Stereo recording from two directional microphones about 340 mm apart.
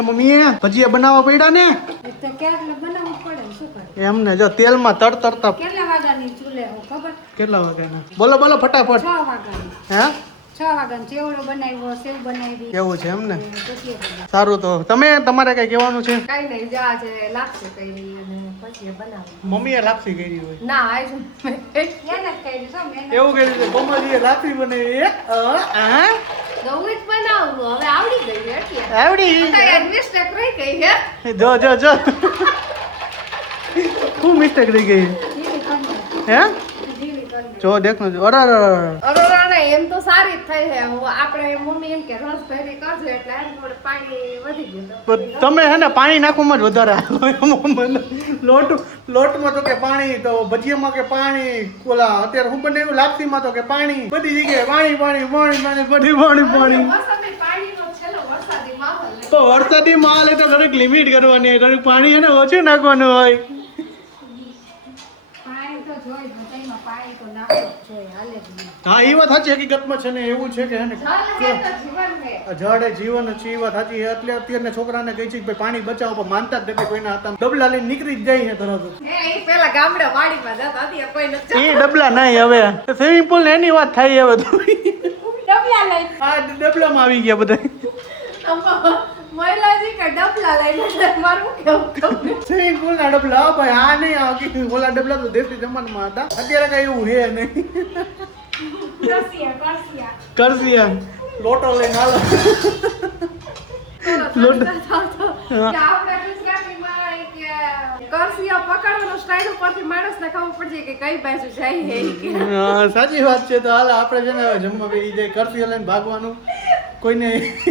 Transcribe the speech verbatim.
mummy ભજીયા બનાવવા પડ્યા ને તો કેટલા બનાવવું પડે શું કરે એમને જો તેલમાં તડ તડતા કેટલા વાગ્યાની ચૂલે ખબર કેટલા વાગ્યાના બોલો બોલો ફટાફટ છ વાગ્યાની હે છ વાગ્યાનો ચેવડો બનાવ્યો સેવ બનાવી એવું છે એમ ને સારું તો તમે તમારે કઈ કહેવાનું છે કઈ નહીં જા છે લાપસી કરી અને પછી બનાવો મમ્મીએ લાપસી કરી હોય ના આજ એને કરી છો મેં એવું કર્યું છે મમ્મીએ લાપસી બનાવી હા દઉં જ બનાવું હવે આવડી ગઈ એટલે આવડી ગઈ તો મિસ્ટેક રહી ગઈ હે જો જો જો શું મિસ્ટેક રહી ગઈ હે જો દેખનો જો અરે અરે અરે એમ તો સારી જ થઈ છે આપણે મમ્મી એમ કે રસ ભરી કરજો એટલે એમ થોડું પાણી વધી ગયું તમે હે ને પાણી નાખવામાં જ વધારે લોટ લોટમાં તો કે પાણી તો ભજીયામાં કે પાણી ઓલા અત્યારે હું બનાવ્યું લાપસીમાં તો કે પાણી બધી જગ્યાએ પાણી પાણી પાણી પાણી બધી પાણી પાણી તો વરસાદી માલ એટલે દરેક લિમિટ કરવાની દરેક પાણી એને ઓછું નાખવાનું હોય હા એ વાત સાચી હકીકતમાં છે ને એવું છે કે જળ એ જીવન છે એ વાત સાચી એટલે અત્યારના છોકરાને કહી છે કે પાણી બચાવો પણ માનતા જ નથી કોઈના હતા ડબલા લઈને નીકળી જ જાય છે તરત પેલા ગામડા વાડીમાં જતા અત્યારે કોઈ નથી એ ડબલા નહીં હવે સ્વિમિંગ પુલ ને એની વાત થાય હવે ડબલા લઈને હા ડબલામાં આવી ગયા બધા મહિલાજી કે ડબલા લઈને મારું કેવું સ્વિમિંગ પુલ ના ડબલા ભાઈ આ નહીં આ ઓલા ડબલા તો દેશી જમાનામાં હતા અત્યારે કઈ એવું હે નહીં કરસિયા કરસિયા કરસિયા લોટો લઈને હાલો લોટો કે આપણે ગુજરાતીમાં કે કરસિયા પકડવાનો સ્ટાઈલ ઉપરથી માણસને ખબર પડશે કે કઈ બાજુ જાય હે કે હા સાચી વાત છે તો હાલ આપણે છે ને જમવા બેસી જાય કરસિયા લઈને ભાગવાનું કોઈને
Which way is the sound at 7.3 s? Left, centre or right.
Centre.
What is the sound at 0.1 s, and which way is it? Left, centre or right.
Speech, centre.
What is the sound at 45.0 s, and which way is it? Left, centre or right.
A man's voice, centre.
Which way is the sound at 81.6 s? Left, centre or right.
Centre.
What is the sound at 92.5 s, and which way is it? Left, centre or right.
A man's voice, centre.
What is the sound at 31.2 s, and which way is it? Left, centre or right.
Speech, centre.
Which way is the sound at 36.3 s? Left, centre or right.
Centre.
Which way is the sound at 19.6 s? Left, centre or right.
Right.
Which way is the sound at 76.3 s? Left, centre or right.
Centre.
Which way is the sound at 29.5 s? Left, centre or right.
Left.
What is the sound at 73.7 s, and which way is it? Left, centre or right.
A man's voice, centre.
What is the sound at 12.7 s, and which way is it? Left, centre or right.
Speech, centre.